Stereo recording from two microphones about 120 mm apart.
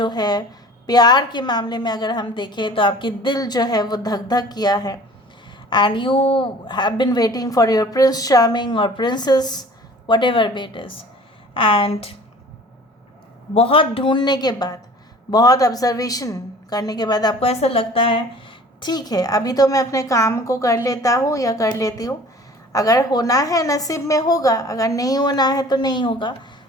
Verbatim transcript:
जो है प्यार के मामले में अगर हम देखें तो आपकी दिल जो है वो धक धक किया है, and you have been waiting for your Prince charming और princess, what ever be it is. And बहुत ढूंढने के बाद, बहुत ऑब्जर्वेशन करने के बाद आपको ऐसा लगता है ठीक है अभी तो मैं अपने काम को कर लेता हूँ या कर लेती हूँ, अगर होना है नसीब में होगा, अगर नहीं होना है तो नहीं होगा।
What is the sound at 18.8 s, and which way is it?
A woman's voice, 35° left (ahead or behind).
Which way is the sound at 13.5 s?
50° left (ahead or behind).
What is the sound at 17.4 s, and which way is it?
Speech, 55° left (ahead or behind).